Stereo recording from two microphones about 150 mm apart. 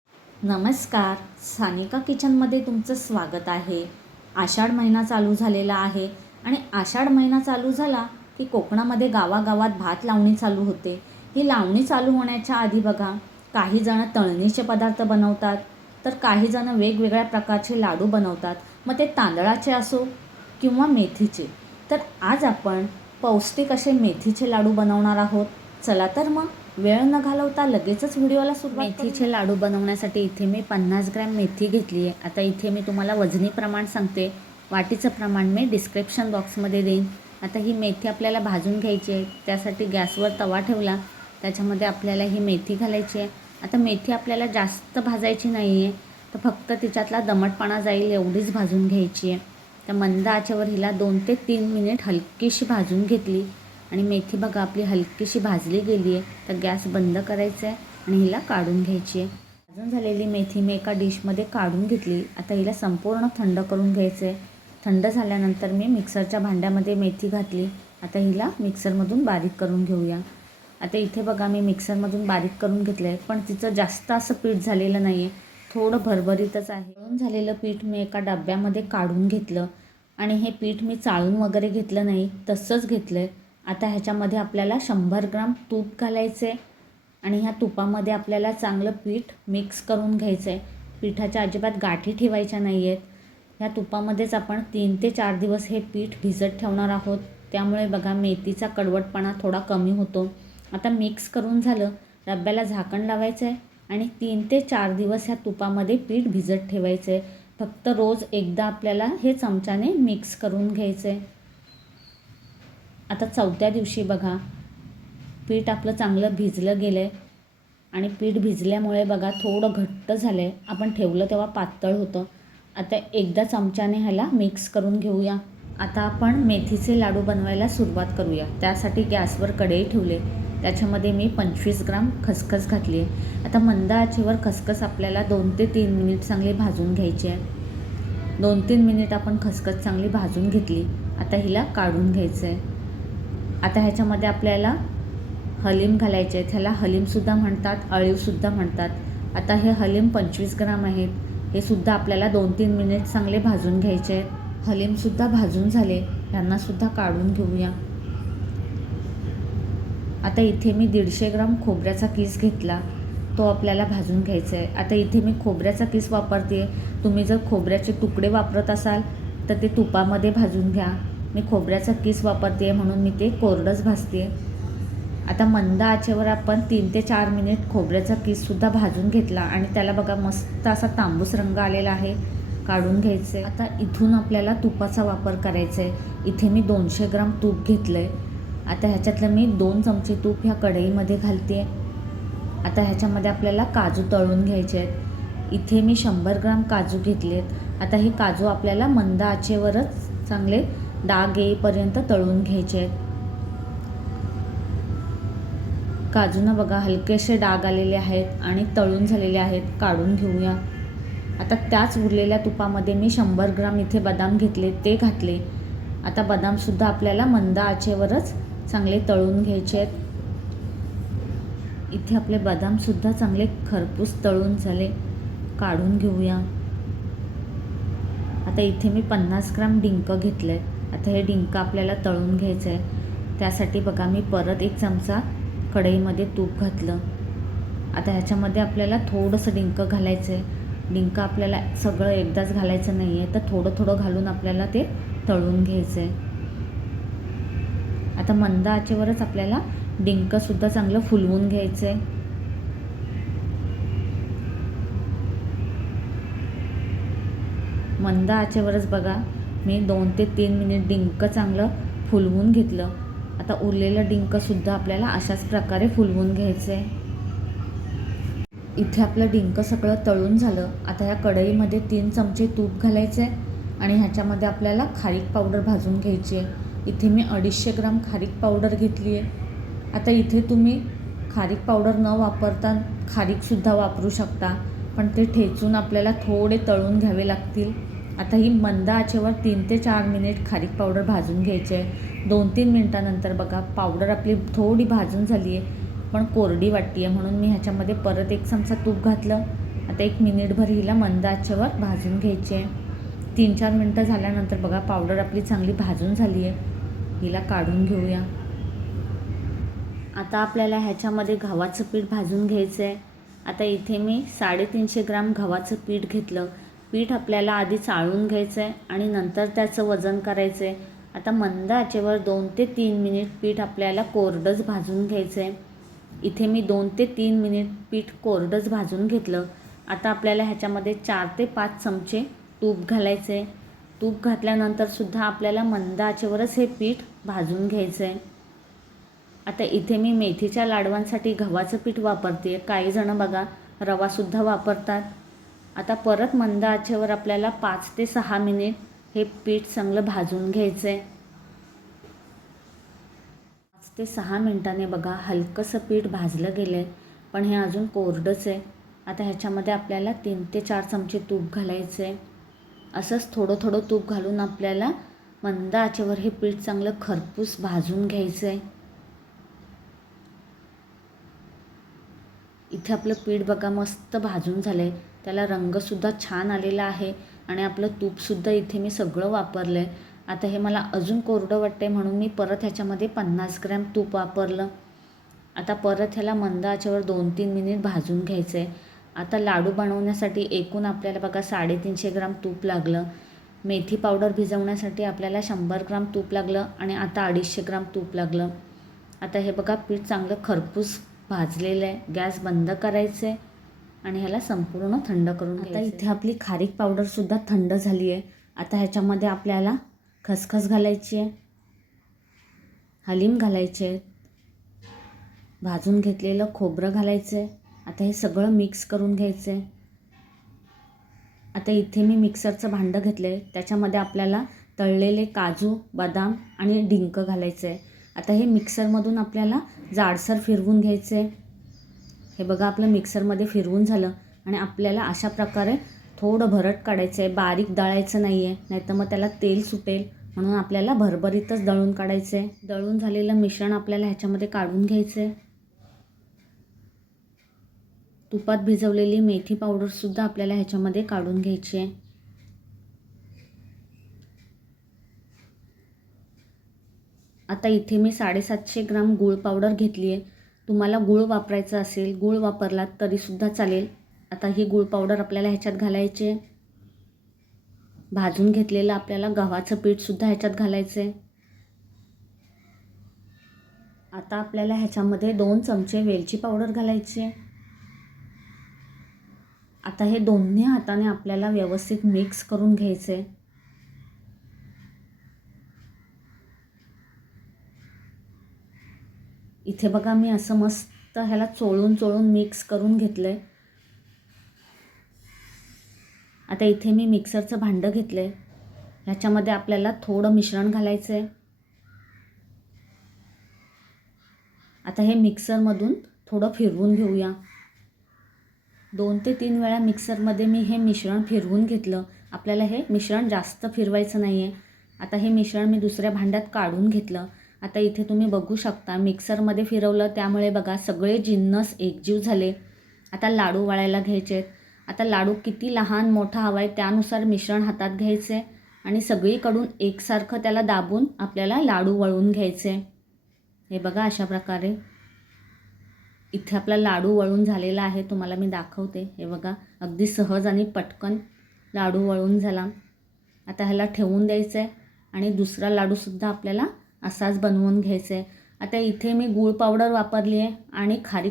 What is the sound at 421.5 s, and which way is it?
A woman's voice, 20° right (ahead or behind).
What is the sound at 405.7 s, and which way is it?
A woman's voice, 15° right (ahead or behind).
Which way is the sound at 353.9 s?
15° right (ahead or behind).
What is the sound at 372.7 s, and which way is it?
Speech, 10° right (ahead or behind).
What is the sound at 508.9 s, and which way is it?
Speech, 15° right (ahead or behind).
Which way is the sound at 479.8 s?
15° right (ahead or behind).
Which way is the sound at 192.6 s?
15° right (ahead or behind).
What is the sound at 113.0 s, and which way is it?
A woman's voice, 15° right (ahead or behind).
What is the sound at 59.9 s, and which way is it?
A woman's voice, 15° right (ahead or behind).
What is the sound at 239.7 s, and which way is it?
A woman's voice, 10° right (ahead or behind).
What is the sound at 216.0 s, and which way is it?
A woman's voice, 15° right (ahead or behind).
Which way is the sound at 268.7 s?
20° right (ahead or behind).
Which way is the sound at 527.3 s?
10° right (ahead or behind).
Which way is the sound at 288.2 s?
15° right (ahead or behind).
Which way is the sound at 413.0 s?
15° right (ahead or behind).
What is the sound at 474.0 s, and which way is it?
Speech, 15° right (ahead or behind).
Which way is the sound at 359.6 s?
10° right (ahead or behind).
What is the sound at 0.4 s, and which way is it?
A woman's voice, 15° right (ahead or behind).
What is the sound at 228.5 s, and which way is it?
A woman's voice, 15° right (ahead or behind).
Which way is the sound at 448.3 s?
10° right (ahead or behind).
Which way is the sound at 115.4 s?
15° right (ahead or behind).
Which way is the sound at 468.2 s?
10° right (ahead or behind).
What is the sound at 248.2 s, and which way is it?
A woman's voice, 15° right (ahead or behind).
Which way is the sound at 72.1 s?
15° right (ahead or behind).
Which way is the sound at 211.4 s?
20° right (ahead or behind).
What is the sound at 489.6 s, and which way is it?
A woman's voice, 15° right (ahead or behind).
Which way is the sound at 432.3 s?
15° right (ahead or behind).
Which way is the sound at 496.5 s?
15° right (ahead or behind).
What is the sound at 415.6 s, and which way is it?
A woman's voice, 15° right (ahead or behind).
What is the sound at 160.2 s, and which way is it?
A woman's voice, 15° right (ahead or behind).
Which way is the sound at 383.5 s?
5° right (ahead or behind).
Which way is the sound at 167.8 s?
15° right (ahead or behind).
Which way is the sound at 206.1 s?
20° right (ahead or behind).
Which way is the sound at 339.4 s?
10° right (ahead or behind).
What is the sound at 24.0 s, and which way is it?
A woman's voice, 15° right (ahead or behind).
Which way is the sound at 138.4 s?
15° right (ahead or behind).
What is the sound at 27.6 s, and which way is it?
A woman's voice, 15° right (ahead or behind).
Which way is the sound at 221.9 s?
15° right (ahead or behind).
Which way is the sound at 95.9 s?
15° right (ahead or behind).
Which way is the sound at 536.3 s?
10° right (ahead or behind).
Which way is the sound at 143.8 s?
15° right (ahead or behind).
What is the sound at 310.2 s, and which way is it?
A woman's voice, 15° right (ahead or behind).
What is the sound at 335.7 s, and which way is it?
A woman's voice, 15° right (ahead or behind).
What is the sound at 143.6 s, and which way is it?
A woman's voice, 15° right (ahead or behind).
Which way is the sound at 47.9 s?
10° right (ahead or behind).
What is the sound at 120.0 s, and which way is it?
A woman's voice, 10° right (ahead or behind).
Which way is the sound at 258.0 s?
15° right (ahead or behind).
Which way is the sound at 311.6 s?
15° right (ahead or behind).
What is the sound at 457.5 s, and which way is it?
Speech, 10° right (ahead or behind).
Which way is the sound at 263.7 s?
15° right (ahead or behind).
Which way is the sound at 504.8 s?
15° right (ahead or behind).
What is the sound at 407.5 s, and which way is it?
A woman's voice, 15° right (ahead or behind).